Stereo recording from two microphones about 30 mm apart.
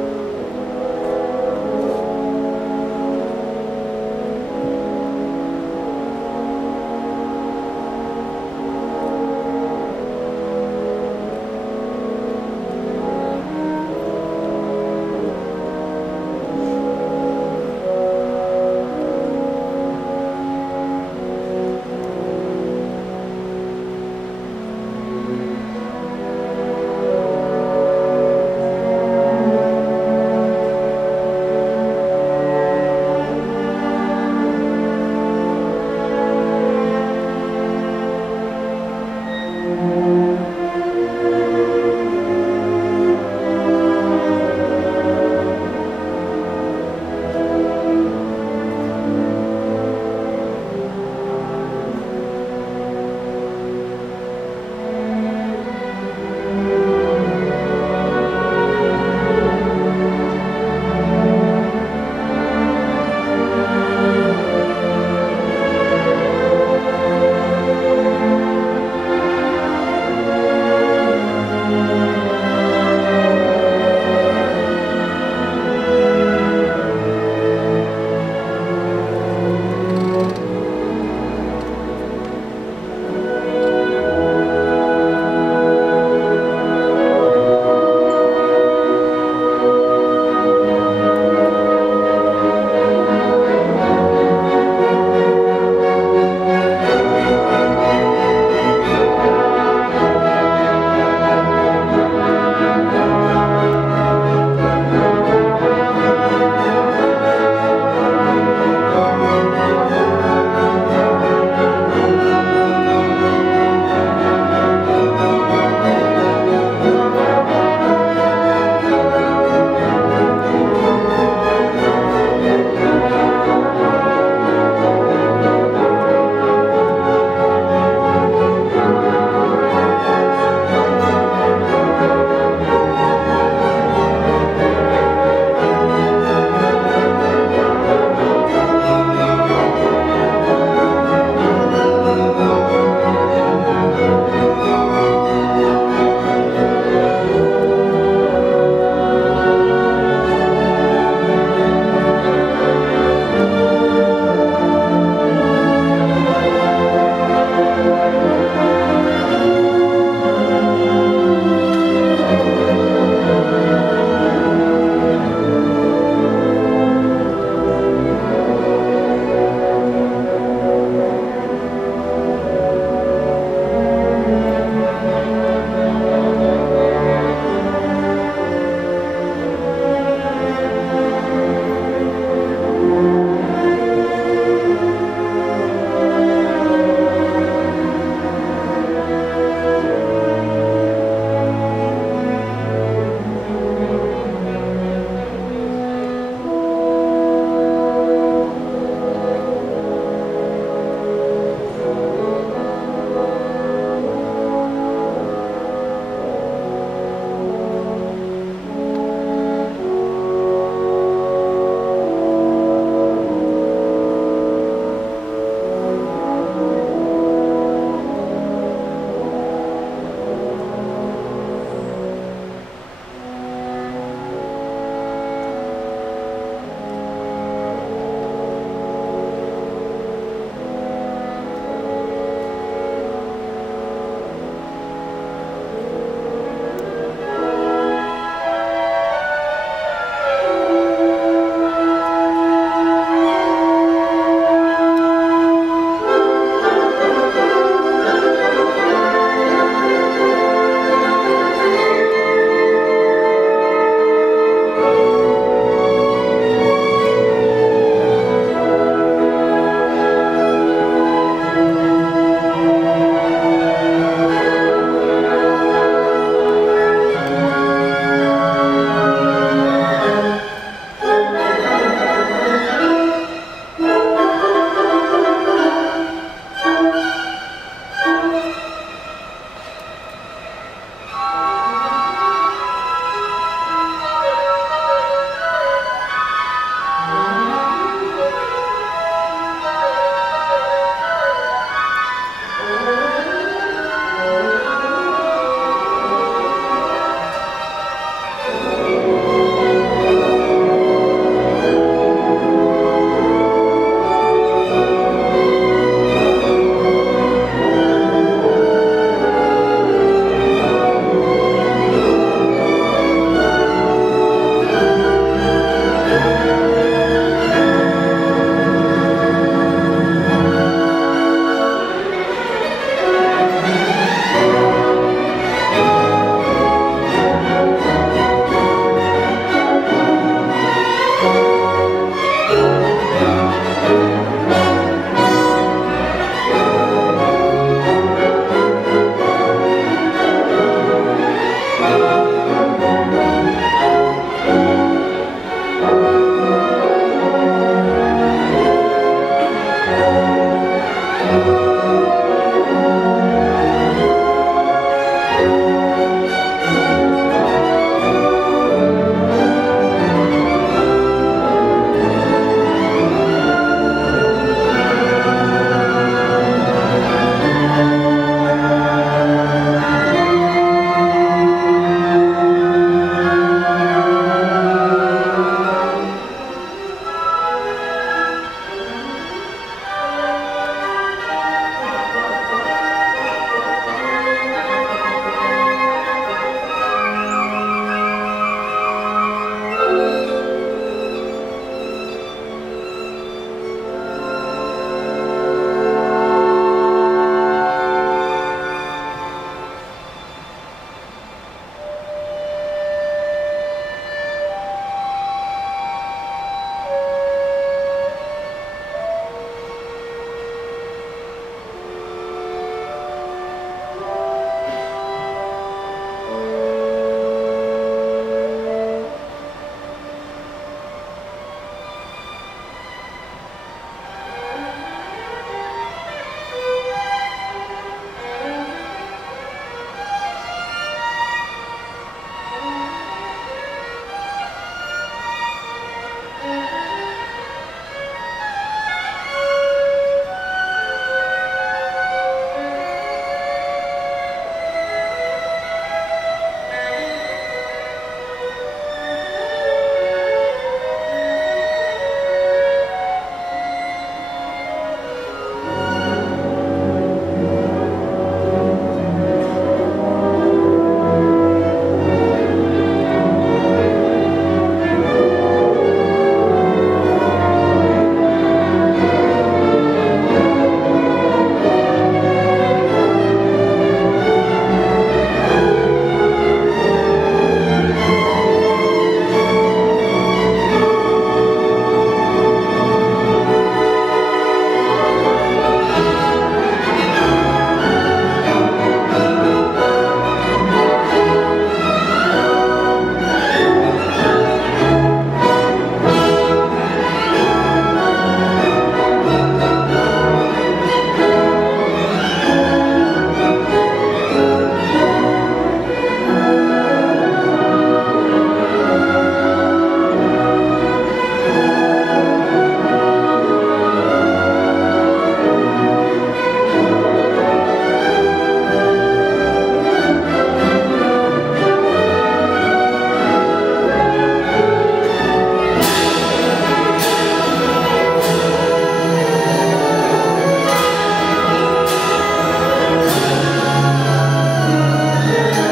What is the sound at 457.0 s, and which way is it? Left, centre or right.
Music, centre.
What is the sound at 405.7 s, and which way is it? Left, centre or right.
Music, centre.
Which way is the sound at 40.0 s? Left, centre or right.
Centre.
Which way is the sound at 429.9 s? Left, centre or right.
Centre.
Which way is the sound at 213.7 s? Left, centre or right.
Centre.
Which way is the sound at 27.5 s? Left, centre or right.
Centre.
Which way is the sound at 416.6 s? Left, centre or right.
Centre.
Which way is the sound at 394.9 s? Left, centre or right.
Centre.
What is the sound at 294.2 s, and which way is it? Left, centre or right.
Music, centre.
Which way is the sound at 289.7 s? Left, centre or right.
Centre.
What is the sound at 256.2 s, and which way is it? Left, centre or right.
Music, centre.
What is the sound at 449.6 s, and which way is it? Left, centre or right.
Music, centre.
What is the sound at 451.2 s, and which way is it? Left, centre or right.
Music, centre.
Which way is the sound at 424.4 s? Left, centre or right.
Centre.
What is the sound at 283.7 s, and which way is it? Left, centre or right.
Music, centre.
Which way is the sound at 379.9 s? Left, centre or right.
Centre.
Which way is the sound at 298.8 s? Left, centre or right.
Centre.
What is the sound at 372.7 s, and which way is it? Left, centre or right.
Music, centre.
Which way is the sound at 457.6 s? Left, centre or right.
Centre.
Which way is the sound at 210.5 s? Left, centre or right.
Left.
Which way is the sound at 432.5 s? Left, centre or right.
Centre.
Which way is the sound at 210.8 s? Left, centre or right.
Centre.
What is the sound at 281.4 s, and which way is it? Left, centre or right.
Music, centre.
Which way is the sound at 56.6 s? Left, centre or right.
Centre.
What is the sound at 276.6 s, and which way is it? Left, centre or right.
Violin, centre.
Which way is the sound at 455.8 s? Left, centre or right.
Centre.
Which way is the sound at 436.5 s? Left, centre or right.
Centre.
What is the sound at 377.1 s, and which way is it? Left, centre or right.
Music, centre.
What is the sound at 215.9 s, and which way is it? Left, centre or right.
Music, centre.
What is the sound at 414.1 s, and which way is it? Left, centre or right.
Music, centre.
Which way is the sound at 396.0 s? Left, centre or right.
Centre.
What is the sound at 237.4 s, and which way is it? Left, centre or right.
Music, centre.